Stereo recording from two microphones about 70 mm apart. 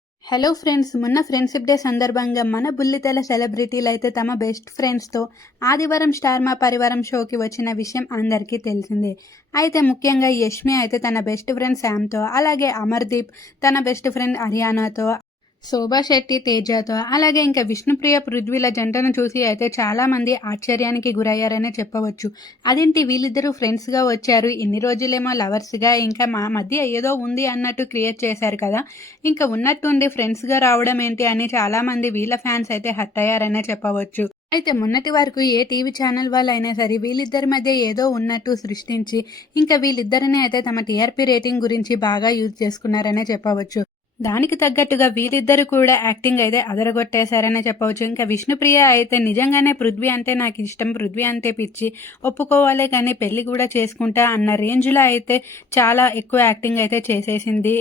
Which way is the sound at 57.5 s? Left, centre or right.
Left.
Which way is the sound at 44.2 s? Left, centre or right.
Left.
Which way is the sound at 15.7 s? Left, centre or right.
Left.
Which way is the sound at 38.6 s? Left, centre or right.
Left.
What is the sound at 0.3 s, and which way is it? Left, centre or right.
A woman's voice, left.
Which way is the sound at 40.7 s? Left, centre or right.
Left.